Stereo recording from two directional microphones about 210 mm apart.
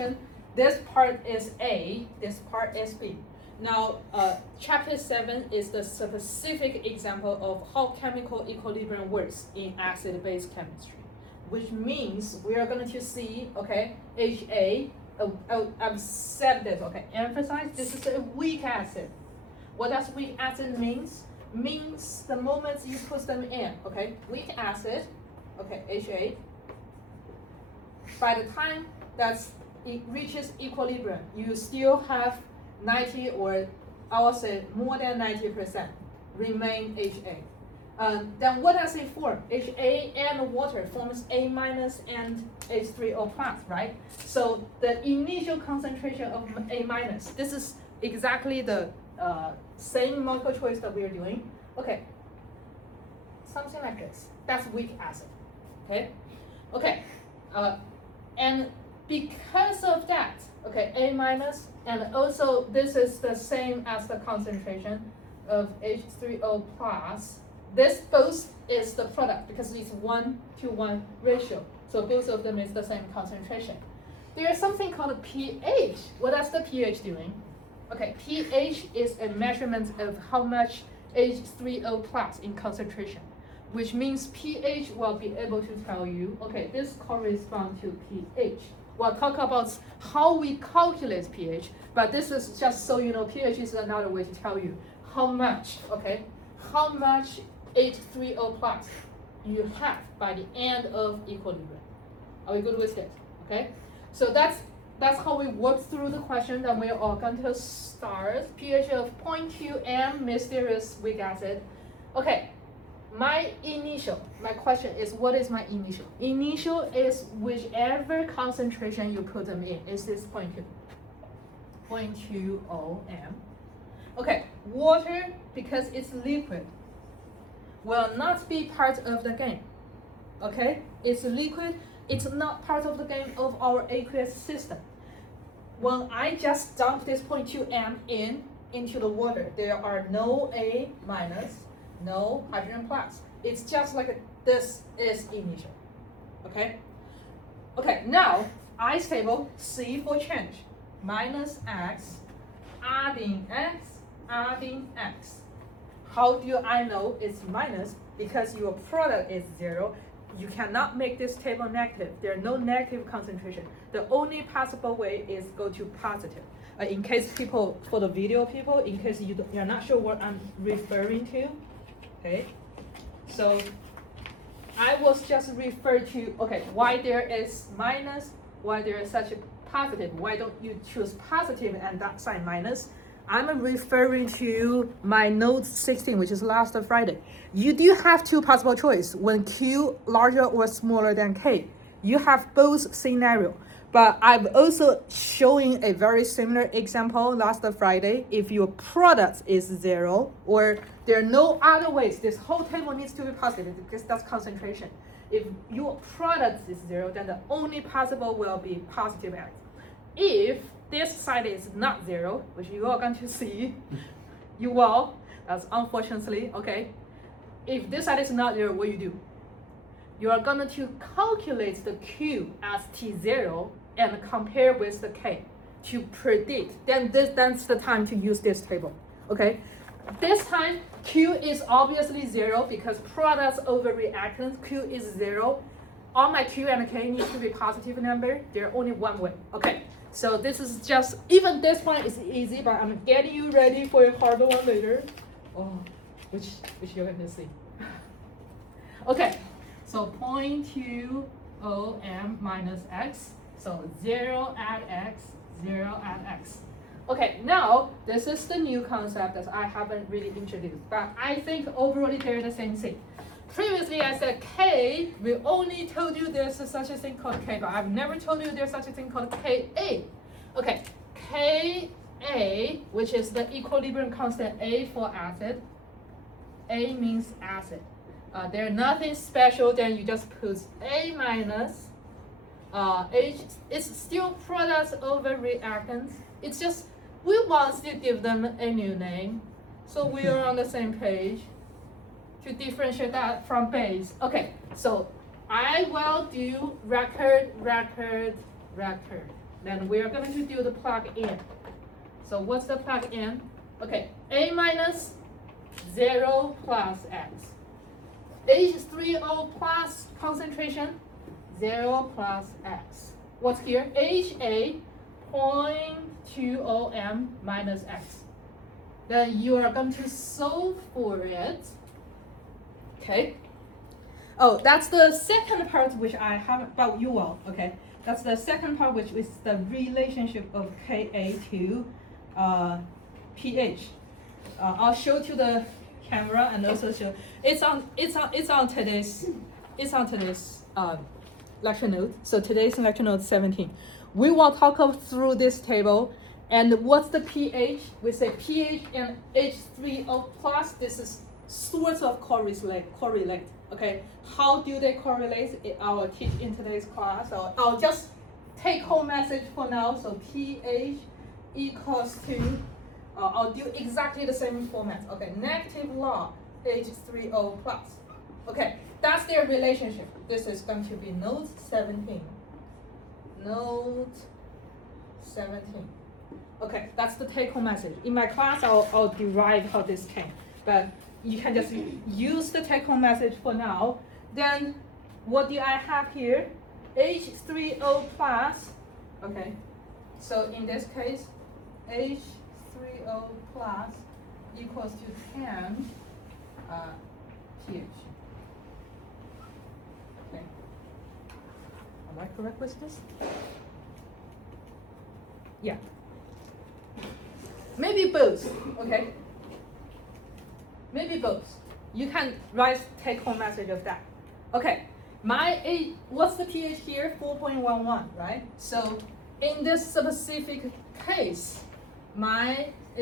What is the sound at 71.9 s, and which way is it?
A woman's voice, 25° left (ahead or behind).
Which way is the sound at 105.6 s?
20° left (ahead or behind).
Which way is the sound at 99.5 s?
25° left (ahead or behind).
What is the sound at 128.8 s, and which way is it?
A woman's voice, 20° right (ahead or behind).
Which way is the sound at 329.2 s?
40° left (ahead or behind).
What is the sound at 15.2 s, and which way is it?
A woman's voice, 10° left (ahead or behind).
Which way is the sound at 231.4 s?
20° right (ahead or behind).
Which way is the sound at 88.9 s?
5° left (ahead or behind).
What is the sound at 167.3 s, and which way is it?
A woman's voice, 20° left (ahead or behind).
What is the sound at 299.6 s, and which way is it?
A woman's voice, 5° left (ahead or behind).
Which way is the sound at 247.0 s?
45° left (ahead or behind).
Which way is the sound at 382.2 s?
45° left (ahead or behind).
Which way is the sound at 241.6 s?
25° left (ahead or behind).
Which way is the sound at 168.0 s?
35° left (ahead or behind).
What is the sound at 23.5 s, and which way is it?
A woman's voice, 10° left (ahead or behind).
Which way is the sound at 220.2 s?
10° right (ahead or behind).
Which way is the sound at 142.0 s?
15° left (ahead or behind).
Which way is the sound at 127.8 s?
5° right (ahead or behind).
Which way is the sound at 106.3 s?
5° left (ahead or behind).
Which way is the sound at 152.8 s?
5° left (ahead or behind).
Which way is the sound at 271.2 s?
Centre (ahead or behind).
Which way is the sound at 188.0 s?
15° right (ahead or behind).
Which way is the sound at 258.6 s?
20° right (ahead or behind).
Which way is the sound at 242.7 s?
50° left (ahead or behind).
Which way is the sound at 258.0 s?
20° right (ahead or behind).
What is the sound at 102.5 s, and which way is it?
A woman's voice, 25° left (ahead or behind).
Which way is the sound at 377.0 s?
20° left (ahead or behind).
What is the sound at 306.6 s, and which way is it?
A woman's voice, 10° left (ahead or behind).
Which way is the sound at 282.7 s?
Centre (ahead or behind).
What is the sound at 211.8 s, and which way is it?
A woman's voice, 5° right (ahead or behind).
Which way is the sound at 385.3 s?
10° right (ahead or behind).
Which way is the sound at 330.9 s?
35° left (ahead or behind).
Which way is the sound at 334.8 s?
35° left (ahead or behind).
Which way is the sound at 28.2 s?
10° left (ahead or behind).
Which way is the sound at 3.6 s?
25° left (ahead or behind).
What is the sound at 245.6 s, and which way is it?
A woman's voice, 55° left (ahead or behind).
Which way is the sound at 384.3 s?
5° left (ahead or behind).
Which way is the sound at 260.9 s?
5° left (ahead or behind).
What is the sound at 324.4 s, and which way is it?
A woman's voice, 15° left (ahead or behind).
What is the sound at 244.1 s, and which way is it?
Speech, 35° left (ahead or behind).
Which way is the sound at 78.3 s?
Centre (ahead or behind).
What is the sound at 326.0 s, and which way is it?
A woman's voice, 35° left (ahead or behind).